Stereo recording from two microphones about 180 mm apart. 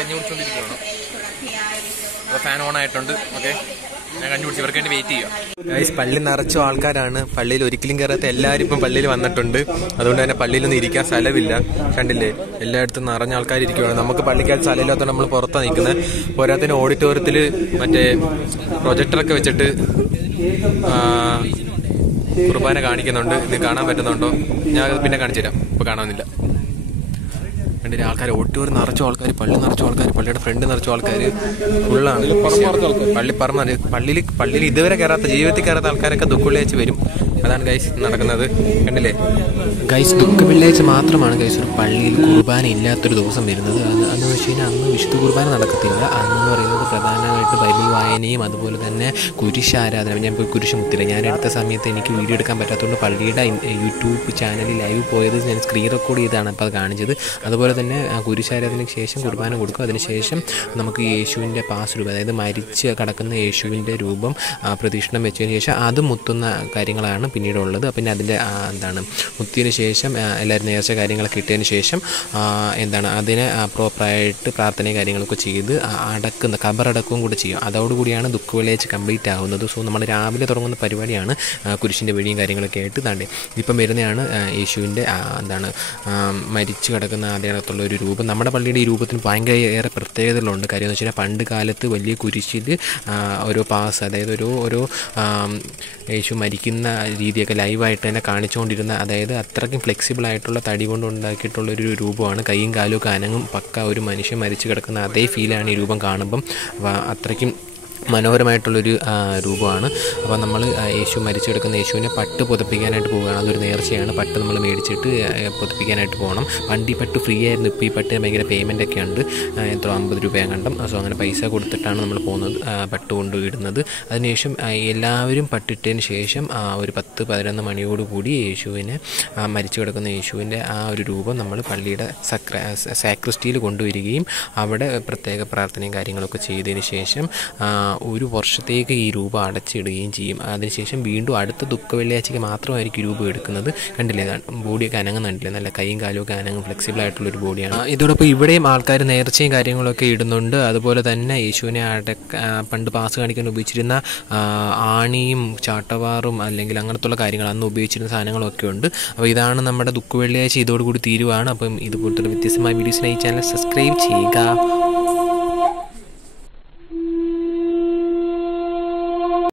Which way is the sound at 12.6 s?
5° right (ahead or behind).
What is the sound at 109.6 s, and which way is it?
Speech, 30° left (ahead or behind).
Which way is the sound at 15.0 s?
25° right (ahead or behind).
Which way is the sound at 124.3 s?
10° left (ahead or behind).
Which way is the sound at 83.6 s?
20° left (ahead or behind).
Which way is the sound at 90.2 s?
10° left (ahead or behind).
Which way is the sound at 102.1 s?
15° left (ahead or behind).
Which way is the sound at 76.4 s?
25° left (ahead or behind).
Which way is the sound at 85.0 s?
20° left (ahead or behind).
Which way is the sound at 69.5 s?
15° left (ahead or behind).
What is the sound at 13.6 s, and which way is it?
A man's voice, 20° right (ahead or behind).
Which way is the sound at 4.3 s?
Centre (ahead or behind).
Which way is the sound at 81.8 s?
20° left (ahead or behind).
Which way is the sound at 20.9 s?
Centre (ahead or behind).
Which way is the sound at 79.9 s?
20° left (ahead or behind).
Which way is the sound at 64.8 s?
20° left (ahead or behind).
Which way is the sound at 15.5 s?
5° right (ahead or behind).